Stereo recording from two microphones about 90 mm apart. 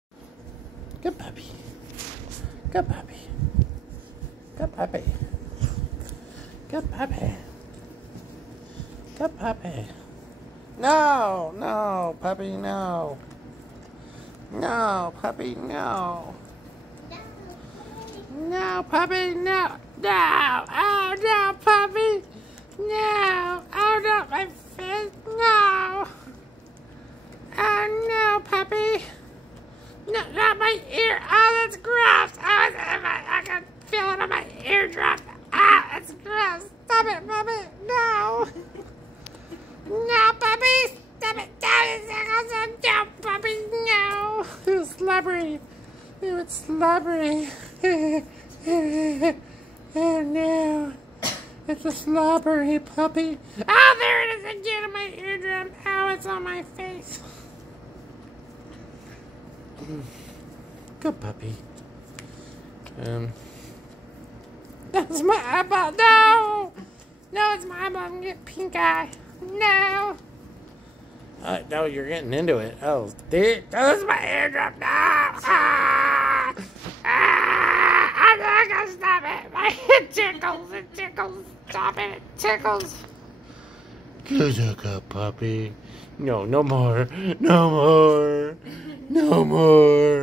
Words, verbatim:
Good puppy. Good puppy. Good puppy. Good puppy. Good puppy. No, no, puppy, no. No, puppy, no. No, puppy, no. No. Oh, no, puppy. No. Oh, no, my face. No. Oh, no, puppy. No, not my ear. Oh, that's gross. Oh, I can feel it on my eardrum. Ah, that's gross. Stop it, puppy. No. No, puppy. Stop it. Stop it. No, puppy. No. It was slobbery. It was slobbery. Oh, no. It's a slobbery puppy. Oh, there it is again in my eardrum. Oh, it's on my face. Good puppy. Um, that's my eyeball. No, no, it's my eyeball. I'm gonna get pink eye. No. Uh, no, you're getting into it. Oh, there. That's my eardrum. No. Ah, ah, I'm not gonna stop it. My it tickles. It tickles. Stop it. It tickles. Good puppy. No, no more. No more. No more.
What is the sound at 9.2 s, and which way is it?
Speech, 5° right (ahead or behind).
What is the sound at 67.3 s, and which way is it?
Speech, 5° right (ahead or behind).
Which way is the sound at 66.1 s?
10° right (ahead or behind).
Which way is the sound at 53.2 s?
Centre (ahead or behind).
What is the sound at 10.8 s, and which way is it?
Speech, 10° right (ahead or behind).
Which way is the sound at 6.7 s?
25° left (ahead or behind).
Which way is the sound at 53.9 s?
Centre (ahead or behind).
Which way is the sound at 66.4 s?
Centre (ahead or behind).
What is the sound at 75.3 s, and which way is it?
Speech, centre (ahead or behind).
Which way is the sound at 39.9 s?
15° right (ahead or behind).